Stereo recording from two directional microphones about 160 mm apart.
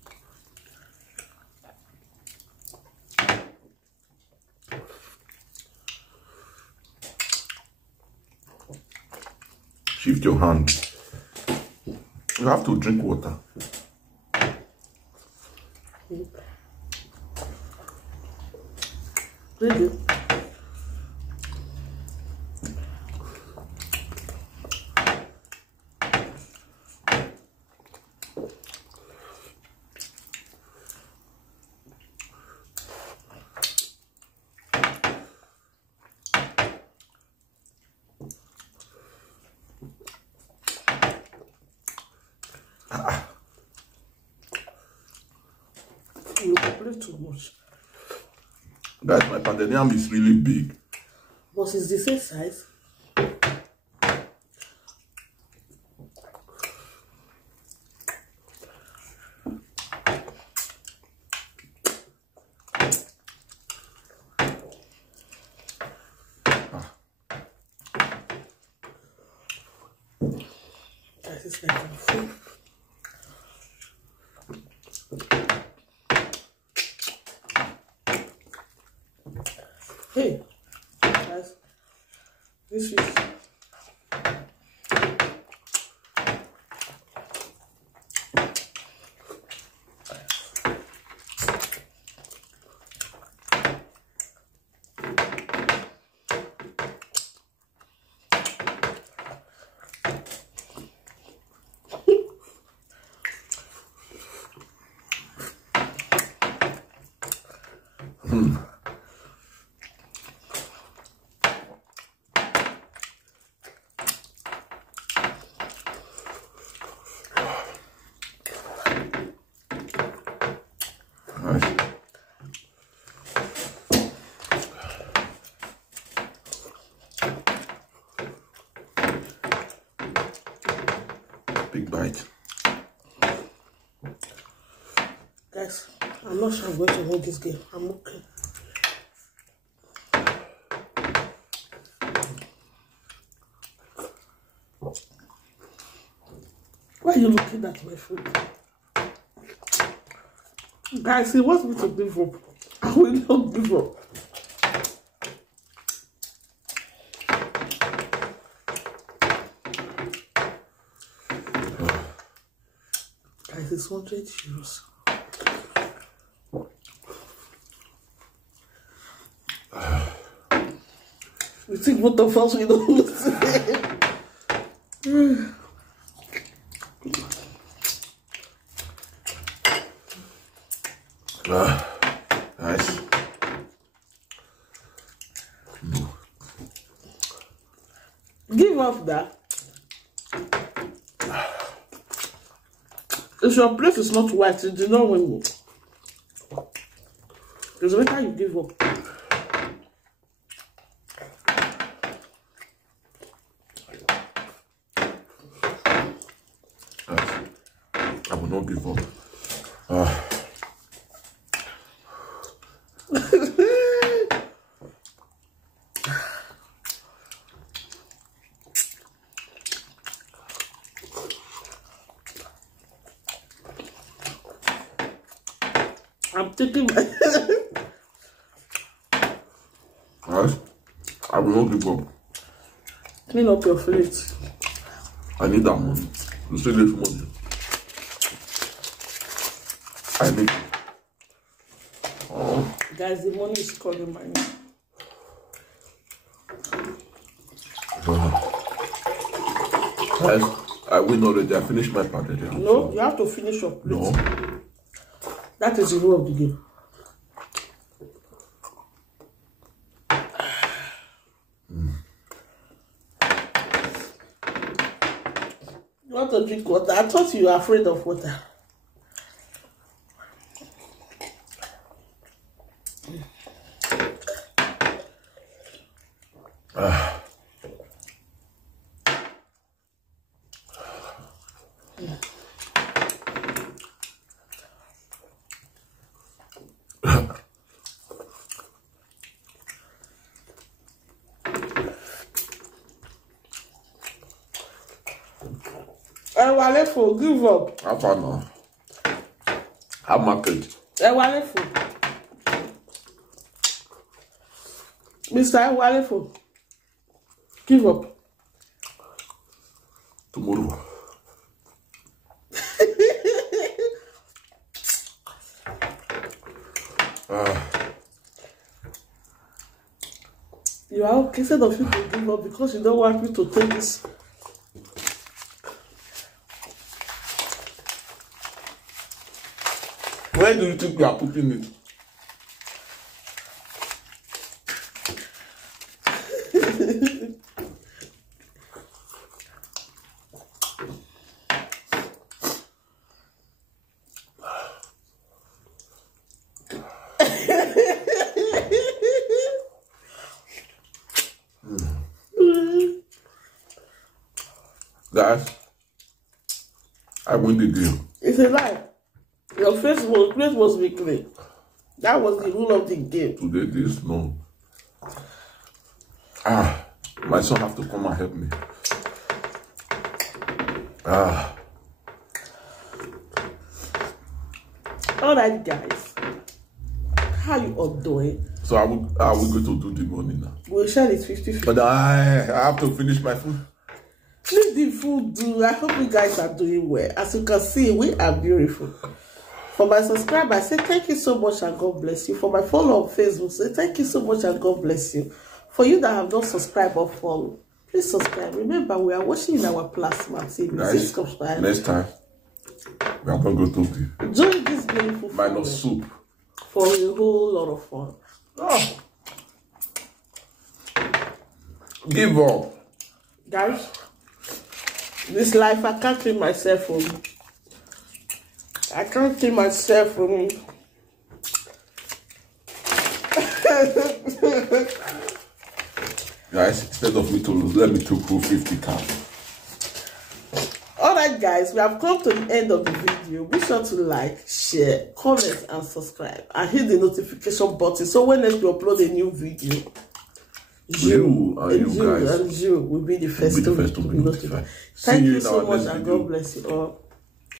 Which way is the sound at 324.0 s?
5° right (ahead or behind).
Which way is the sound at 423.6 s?
20° left (ahead or behind).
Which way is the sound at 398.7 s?
20° left (ahead or behind).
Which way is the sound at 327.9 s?
20° left (ahead or behind).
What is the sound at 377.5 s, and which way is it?
Speech, 20° left (ahead or behind).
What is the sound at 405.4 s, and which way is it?
Speech, 10° right (ahead or behind).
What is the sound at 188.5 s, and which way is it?
Speech, 20° left (ahead or behind).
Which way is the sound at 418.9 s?
15° left (ahead or behind).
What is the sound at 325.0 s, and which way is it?
Crumpling, centre (ahead or behind).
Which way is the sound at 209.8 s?
10° right (ahead or behind).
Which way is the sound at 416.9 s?
10° right (ahead or behind).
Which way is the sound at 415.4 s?
10° left (ahead or behind).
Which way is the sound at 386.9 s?
20° left (ahead or behind).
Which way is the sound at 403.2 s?
10° right (ahead or behind).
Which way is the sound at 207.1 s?
5° right (ahead or behind).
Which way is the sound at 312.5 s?
20° left (ahead or behind).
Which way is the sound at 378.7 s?
5° right (ahead or behind).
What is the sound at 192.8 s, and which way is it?
Speech, 20° left (ahead or behind).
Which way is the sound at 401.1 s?
15° left (ahead or behind).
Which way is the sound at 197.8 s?
25° left (ahead or behind).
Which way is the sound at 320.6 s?
15° left (ahead or behind).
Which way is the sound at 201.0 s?
25° left (ahead or behind).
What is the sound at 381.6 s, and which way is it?
A man's voice, 5° right (ahead or behind).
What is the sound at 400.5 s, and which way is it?
Speech, centre (ahead or behind).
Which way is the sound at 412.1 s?
5° right (ahead or behind).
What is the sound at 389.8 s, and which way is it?
Speech, 20° left (ahead or behind).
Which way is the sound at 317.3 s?
5° right (ahead or behind).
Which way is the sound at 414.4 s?
5° right (ahead or behind).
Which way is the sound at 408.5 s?
10° right (ahead or behind).